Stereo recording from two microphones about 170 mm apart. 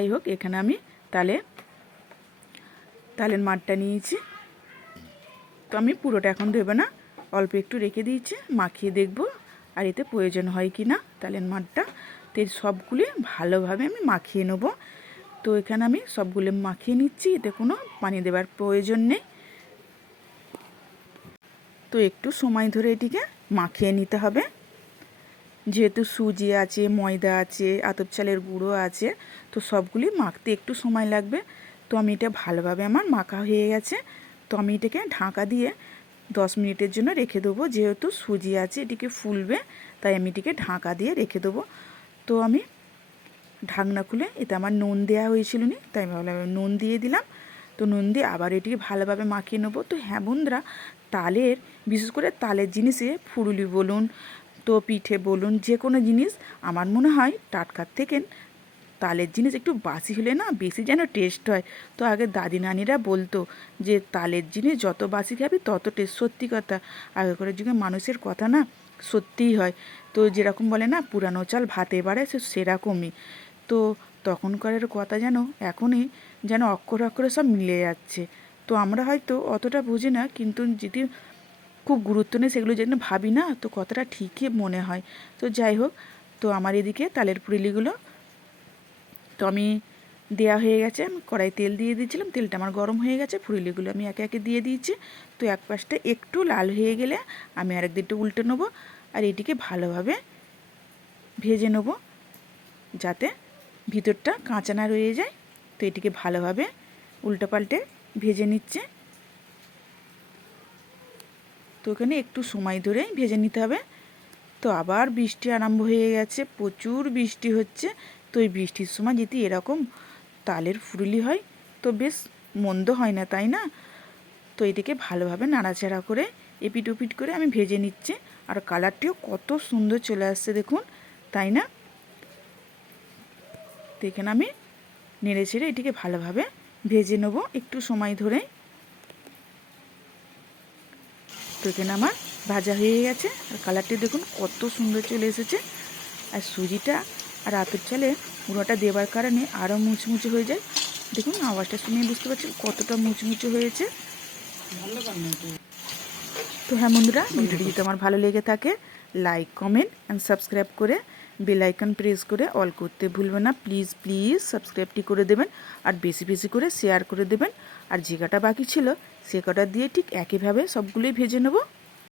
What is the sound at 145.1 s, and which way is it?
Speech, centre (ahead or behind).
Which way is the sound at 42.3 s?
10° left (ahead or behind).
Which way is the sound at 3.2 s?
10° left (ahead or behind).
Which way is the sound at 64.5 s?
5° left (ahead or behind).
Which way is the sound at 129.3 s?
10° left (ahead or behind).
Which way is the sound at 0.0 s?
5° left (ahead or behind).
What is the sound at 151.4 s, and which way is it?
Speech, 10° left (ahead or behind).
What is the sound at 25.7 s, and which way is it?
Speech, 10° left (ahead or behind).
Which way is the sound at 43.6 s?
15° left (ahead or behind).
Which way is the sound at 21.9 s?
20° left (ahead or behind).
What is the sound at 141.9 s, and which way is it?
Speech, 5° left (ahead or behind).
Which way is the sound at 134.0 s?
10° left (ahead or behind).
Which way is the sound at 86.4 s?
5° left (ahead or behind).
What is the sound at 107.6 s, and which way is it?
Speech, 15° left (ahead or behind).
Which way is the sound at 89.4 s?
5° left (ahead or behind).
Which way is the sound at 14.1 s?
15° left (ahead or behind).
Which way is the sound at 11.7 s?
10° left (ahead or behind).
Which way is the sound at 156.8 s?
25° left (ahead or behind).